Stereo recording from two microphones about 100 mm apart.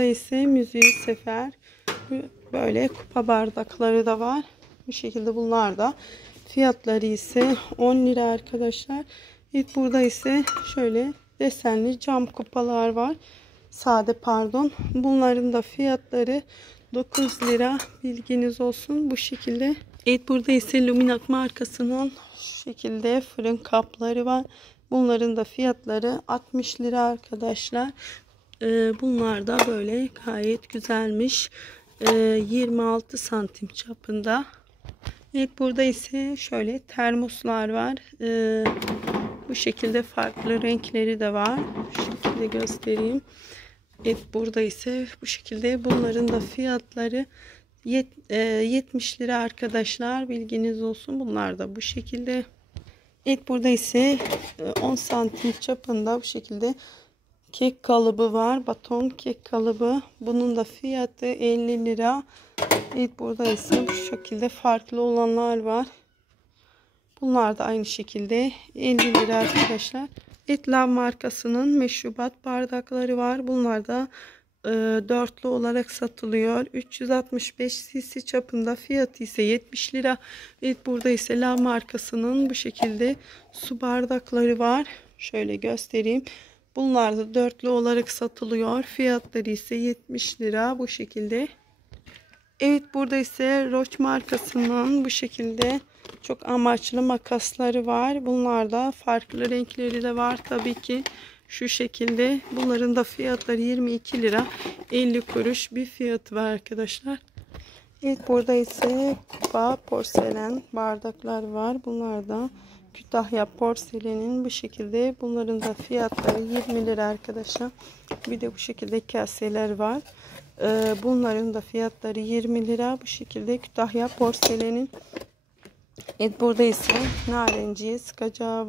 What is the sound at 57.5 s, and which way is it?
A woman's voice, 65° left (ahead or behind).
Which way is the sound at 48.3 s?
5° right (ahead or behind).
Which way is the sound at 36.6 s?
15° left (ahead or behind).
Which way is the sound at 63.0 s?
30° left (ahead or behind).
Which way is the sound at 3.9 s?
10° left (ahead or behind).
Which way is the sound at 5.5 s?
35° left (ahead or behind).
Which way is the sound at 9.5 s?
30° left (ahead or behind).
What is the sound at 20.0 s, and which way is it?
Speech, centre (ahead or behind).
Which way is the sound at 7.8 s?
70° left (ahead or behind).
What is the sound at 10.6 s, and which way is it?
Speech, 45° left (ahead or behind).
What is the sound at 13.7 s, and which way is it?
A woman's voice, 40° left (ahead or behind).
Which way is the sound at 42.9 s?
50° left (ahead or behind).